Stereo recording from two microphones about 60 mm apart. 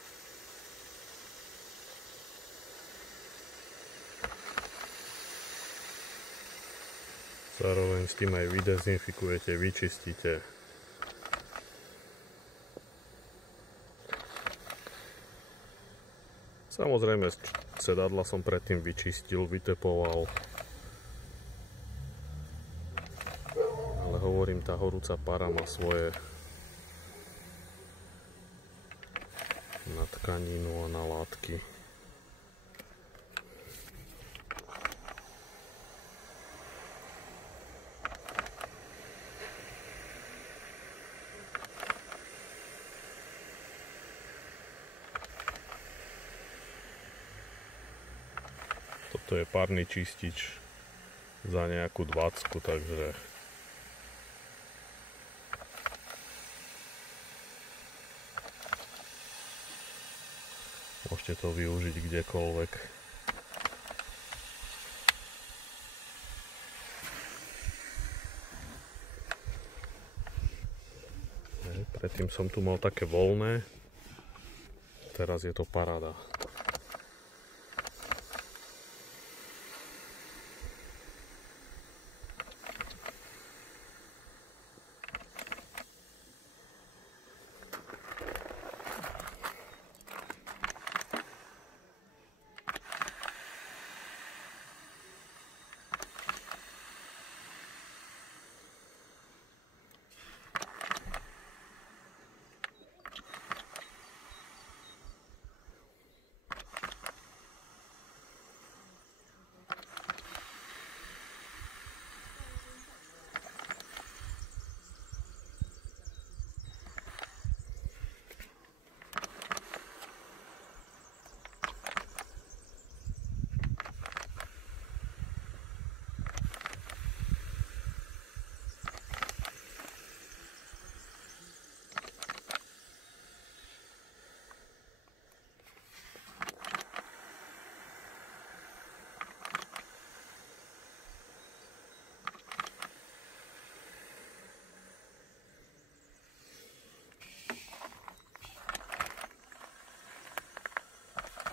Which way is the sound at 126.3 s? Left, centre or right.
Centre.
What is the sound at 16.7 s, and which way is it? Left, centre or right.
Speech, left.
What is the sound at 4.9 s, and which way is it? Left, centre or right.
Steam, centre.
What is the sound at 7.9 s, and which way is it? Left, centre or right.
Speech, left.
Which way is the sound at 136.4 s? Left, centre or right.
Centre.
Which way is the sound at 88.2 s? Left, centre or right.
Left.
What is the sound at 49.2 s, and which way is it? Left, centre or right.
Speech, centre.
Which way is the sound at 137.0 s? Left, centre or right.
Right.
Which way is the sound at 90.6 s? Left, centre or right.
Centre.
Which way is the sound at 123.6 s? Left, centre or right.
Centre.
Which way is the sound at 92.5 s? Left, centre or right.
Left.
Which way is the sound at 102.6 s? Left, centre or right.
Centre.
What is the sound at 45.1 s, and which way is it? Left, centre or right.
Vehicle, left.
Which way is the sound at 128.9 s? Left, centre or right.
Centre.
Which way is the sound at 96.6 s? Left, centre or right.
Centre.